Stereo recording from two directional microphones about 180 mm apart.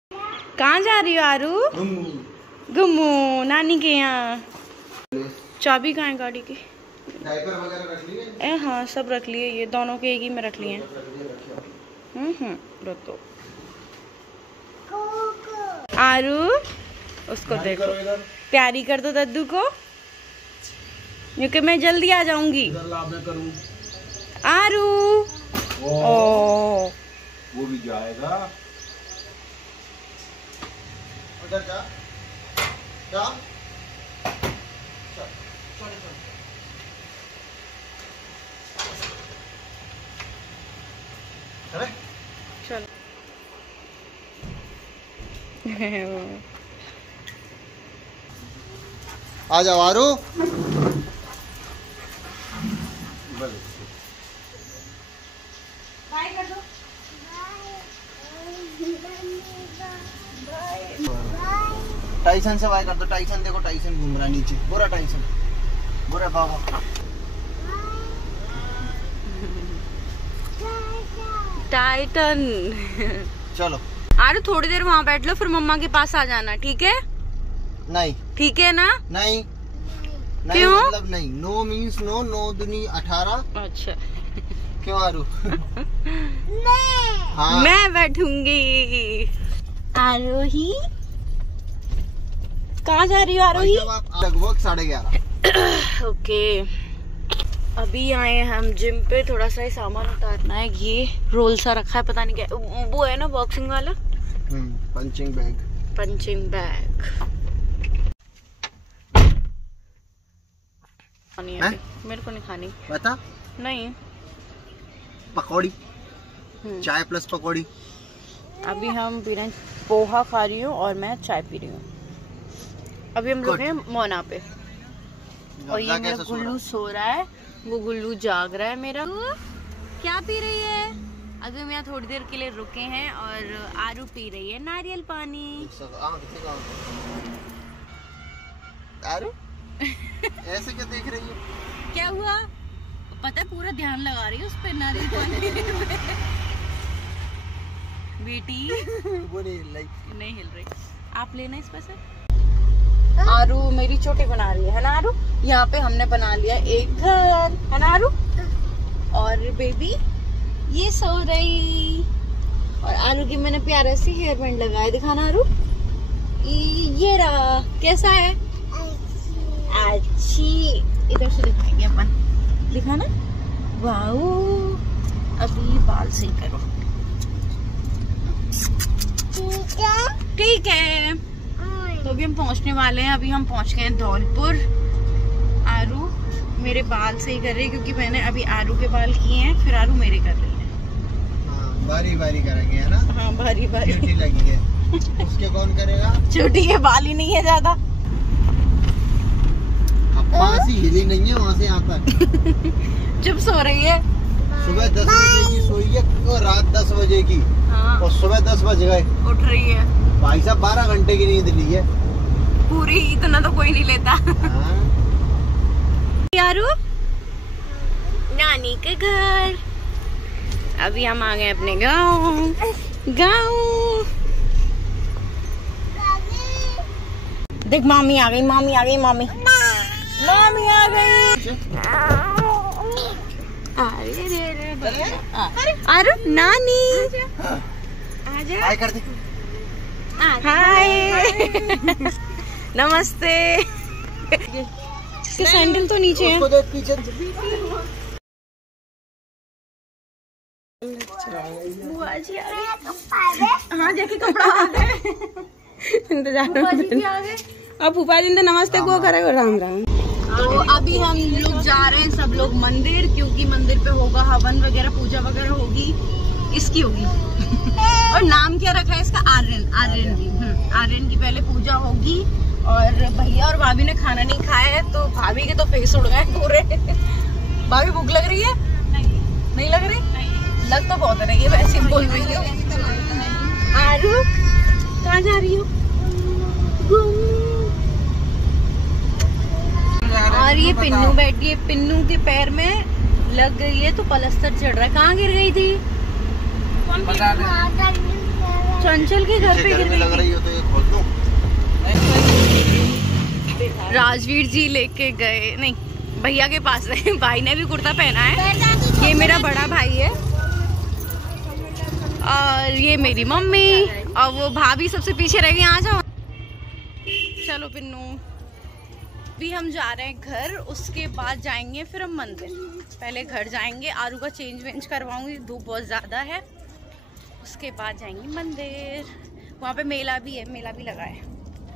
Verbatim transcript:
कहाँ जा रही हो आरू? गुम्मू नानी के यहाँ। चाबी कहाँ है गाड़ी की? डायपर वगैरह रख लिए? ए हाँ सब रख लिए, ये दोनों के एक ही में रख लिए हैं। हम्म हम्म रखो। आरू उसको देखो, प्यारी कर दो दद्दू को, क्योंकि मैं जल्दी आ जाऊंगी। आरू ओ वो भी जाएगा। उधर जा जा चल आ जाओ आरू। बाय कर दो। टाइसन से बाय कर दो। टाइसन देखो, टाइसन घूम रहा है नीचे। बोरा टाइसन, बोरा बाबा। टाइटन चलो। अरे थोड़ी देर वहाँ बैठ लो, फिर मम्मा के पास आ जाना, ठीक है? नहीं ठीक है ना? नहीं नहीं क्यों? मतलब नहीं, नो मीन्स नो। नो दुनी अठारह। अच्छा क्यों आरू? मैं हाँ। मैं बैठूंगी। आरोही कहाँ जा रही हो आरोही? लगभग साढ़े ग्यारह। ओके अभी आए हैं हम जिम पे, थोड़ा सा ही सामान उतारना है। ये रोल सा रखा है, पता नहीं क्या वो है ना, बॉक्सिंग वाला। Punching bag. पंचिंग बैग है? मेरे को नहीं खानी। बता। नहीं पकौड़ी, चाय प्लस पकौड़ी। अभी हम पी रहे हैं, पोहा खा रही हूँ और मैं चाय पी रही हूँ। अभी हम लोग हैं मोना पे और ये मेरा गुल्लू सो रहा है, वो गुल्लू जाग रहा है मेरा। क्या पी रही है? अभी हम यहाँ थोड़ी देर के लिए रुके हैं और आरू पी रही है नारियल पानी। आरू ऐसे क्या देख रही है? क्या हुआ पता है? पूरा ध्यान लगा रही है उस पे, नारियल पानी बेटी वो नहीं हिल रही। नहीं हिल रही। आप लेना इस पे से। आरू मेरी चोटी बना रही है, है ना आरू? यहाँ पे हमने बना लिया एक घर, है ना आरू? और बेबी ये सो रही, और आरू की मैंने प्यारा सी हेयर बैंड लगाया, दिखाना आरू। ये रहा, कैसा है? अच्छी इधर से दिखाएंगे अपन, दिखाना। वाओ अभी बाल सही करो। ठीक है तो अभी हम पहुंचने वाले हैं। अभी हम पहुंच गए हैं धौलपुर। आरू मेरे बाल सही कर रही है क्योंकि मैंने अभी आरू के बाल किए हैं, फिर आरू मेरे कर रही है। हाँ, बारी बारी करेंगे है ना। हाँ बारी बारी लगी है। उसके कौन करेगा? छोटी के बाल ही नहीं है ज्यादा। वहाँ से हिली नहीं है, वहाँ से यहाँ तक जब सो रही है। सुबह दस बजे की सोई है और रात दस बजे की। हाँ। और सुबह दस बज गए उठ रही है। भाई साहब बारह घंटे की नींद ली है पूरी, इतना तो कोई नहीं लेता। हाँ। यारू नानी के घर। अभी हम आ गए अपने गाँव। गाँव देख मामी आ गई, मामी आ गई, मामी मामी आ गई। अरे रे रे अरे नानी आजा हाय कर दे। हाय नमस्ते। सैंडल तो नीचे है। उसको देख पीछे। बुआ जी आ गई। हाँ जाके कपड़ा आ गए। इंतजार। अब फूफा जी ने नमस्ते को करेगा। राम राम। तो अभी हम लोग जा रहे हैं सब लोग मंदिर, क्योंकि मंदिर पे होगा हवन वगैरह, पूजा वगैरह होगी। इसकी होगी और नाम क्या रखा है इसका? आर्यन। आर्यन की आर्यन की पहले पूजा होगी। और भैया और भाभी ने खाना नहीं खाया है तो भाभी के तो फेस उड़ गए पूरे। भाभी भूख लग रही है? नहीं, नहीं लग रही? नहीं। लग तो बहुत रही है, वैसे बोल रही हो। आरू कहाँ जा रही हो? और ये पिन्नू बैठी है, पिन्नू के पैर में लग गई है तो पलस्तर चढ़ रहा है। कहाँ गिर गई थी? चंचल के घर पे गिर गई थी। राजवीर जी लेके गए, नहीं भैया के पास है। भाई ने भी कुर्ता पहना है। ये मेरा बड़ा भाई है और ये मेरी मम्मी और वो भाभी सबसे पीछे रह गई। आ जाओ चलो पिन्नू। अभी हम जा रहे हैं घर, उसके बाद जाएंगे फिर हम मंदिर। पहले घर जाएंगे, आरू का चेंज वेंज करवाऊंगी, धूप बहुत ज़्यादा है। उसके बाद जाएंगे मंदिर, वहाँ पे मेला भी है, मेला भी लगा है।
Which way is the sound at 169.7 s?
35° left (ahead or behind).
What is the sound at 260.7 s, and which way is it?
Vehicle, 25° left (ahead or behind).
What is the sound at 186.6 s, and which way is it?
Speech, centre (ahead or behind).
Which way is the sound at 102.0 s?
5° left (ahead or behind).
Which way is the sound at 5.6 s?
5° left (ahead or behind).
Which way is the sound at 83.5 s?
30° right (ahead or behind).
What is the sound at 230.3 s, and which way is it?
Vehicle, 25° left (ahead or behind).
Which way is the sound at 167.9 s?
45° left (ahead or behind).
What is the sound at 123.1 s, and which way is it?
Speech, 5° right (ahead or behind).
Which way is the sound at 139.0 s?
Centre (ahead or behind).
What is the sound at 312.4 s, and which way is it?
Speech, 15° left (ahead or behind).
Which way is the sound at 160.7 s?
35° right (ahead or behind).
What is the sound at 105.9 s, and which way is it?
Speech, centre (ahead or behind).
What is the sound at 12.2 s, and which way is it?
Speech, 5° left (ahead or behind).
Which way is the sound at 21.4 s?
10° left (ahead or behind).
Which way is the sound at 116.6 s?
5° left (ahead or behind).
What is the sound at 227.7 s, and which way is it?
Speech, 25° left (ahead or behind).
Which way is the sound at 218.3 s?
5° left (ahead or behind).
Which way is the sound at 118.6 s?
25° right (ahead or behind).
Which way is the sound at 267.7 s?
5° right (ahead or behind).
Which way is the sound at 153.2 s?
25° left (ahead or behind).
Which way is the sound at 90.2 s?
20° right (ahead or behind).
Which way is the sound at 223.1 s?
20° left (ahead or behind).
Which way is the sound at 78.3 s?
15° left (ahead or behind).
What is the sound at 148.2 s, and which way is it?
Speech, 60° left (ahead or behind).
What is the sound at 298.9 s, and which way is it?
Speech, 40° right (ahead or behind).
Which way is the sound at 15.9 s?
10° left (ahead or behind).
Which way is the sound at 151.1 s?
15° right (ahead or behind).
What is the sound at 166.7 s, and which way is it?
Child singing, 30° left (ahead or behind).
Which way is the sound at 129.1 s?
25° left (ahead or behind).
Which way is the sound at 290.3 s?
45° right (ahead or behind).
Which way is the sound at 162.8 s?
30° left (ahead or behind).